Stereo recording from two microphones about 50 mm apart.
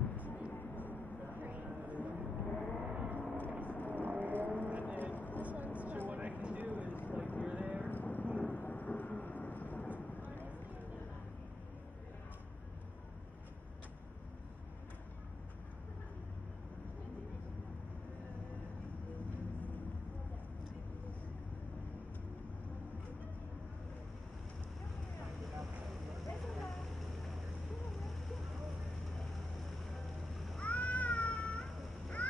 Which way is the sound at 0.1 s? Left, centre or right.
Left.